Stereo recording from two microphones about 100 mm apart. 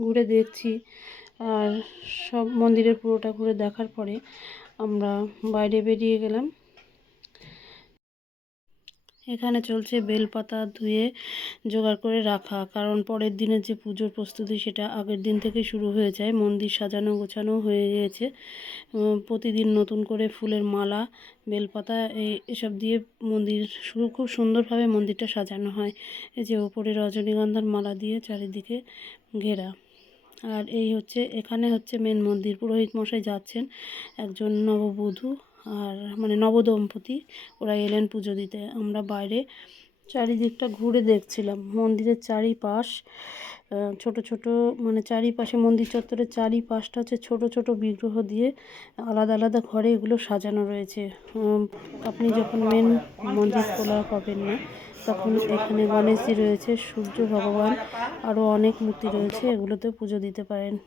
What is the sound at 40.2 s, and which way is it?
A woman's voice, 35° left (ahead or behind).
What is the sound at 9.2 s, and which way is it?
Speech, 15° left (ahead or behind).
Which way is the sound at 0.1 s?
15° left (ahead or behind).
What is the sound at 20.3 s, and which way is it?
Speech, 10° left (ahead or behind).